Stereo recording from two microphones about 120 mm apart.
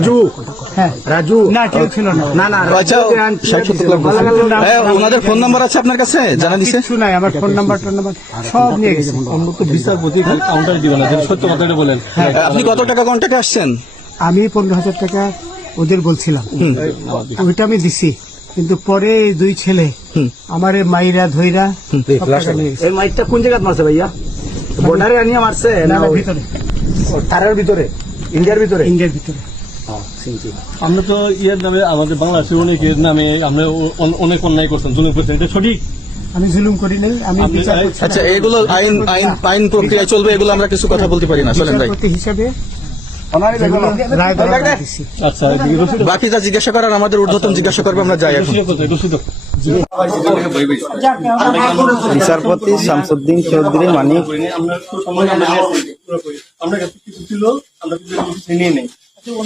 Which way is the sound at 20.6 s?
25° left (ahead or behind).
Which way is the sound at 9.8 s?
35° left (ahead or behind).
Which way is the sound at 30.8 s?
35° left (ahead or behind).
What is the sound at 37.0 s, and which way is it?
Speech, 35° left (ahead or behind).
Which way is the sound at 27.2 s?
30° left (ahead or behind).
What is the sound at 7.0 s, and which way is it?
Speech, 10° left (ahead or behind).